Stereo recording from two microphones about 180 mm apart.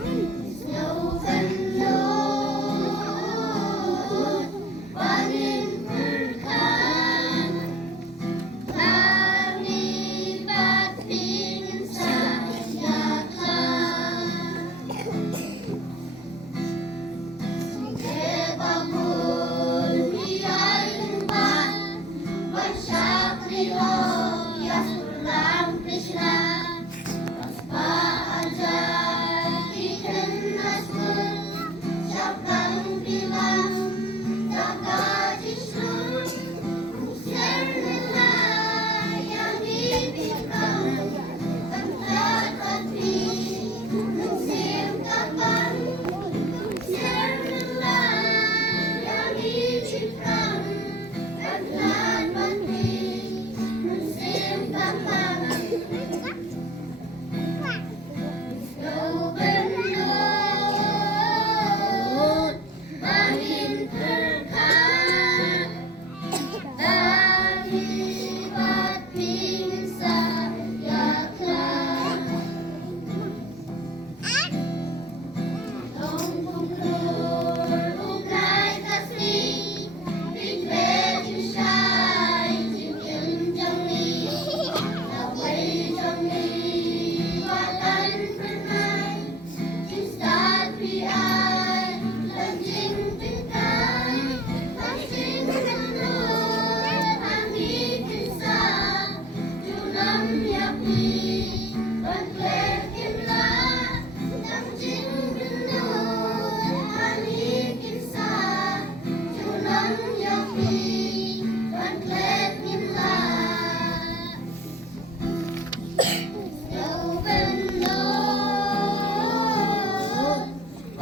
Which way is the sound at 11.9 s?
35° left (ahead or behind).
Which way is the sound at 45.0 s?
30° left (ahead or behind).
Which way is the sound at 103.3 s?
70° left (ahead or behind).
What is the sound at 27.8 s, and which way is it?
Choir, 30° left (ahead or behind).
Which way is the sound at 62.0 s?
65° left (ahead or behind).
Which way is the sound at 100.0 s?
65° left (ahead or behind).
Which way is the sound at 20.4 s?
30° left (ahead or behind).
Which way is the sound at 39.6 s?
30° left (ahead or behind).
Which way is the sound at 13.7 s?
65° left (ahead or behind).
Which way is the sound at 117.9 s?
30° left (ahead or behind).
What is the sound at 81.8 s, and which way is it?
Music, 70° left (ahead or behind).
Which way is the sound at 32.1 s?
30° left (ahead or behind).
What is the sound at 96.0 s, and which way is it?
Music, 65° left (ahead or behind).